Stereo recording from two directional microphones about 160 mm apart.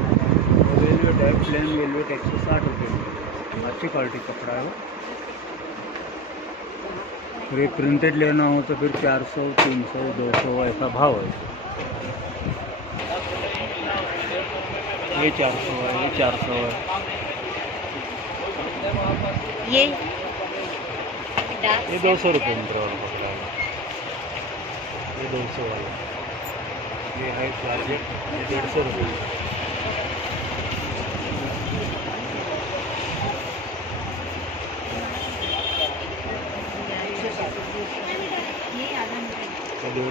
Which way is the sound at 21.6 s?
50° right (ahead or behind).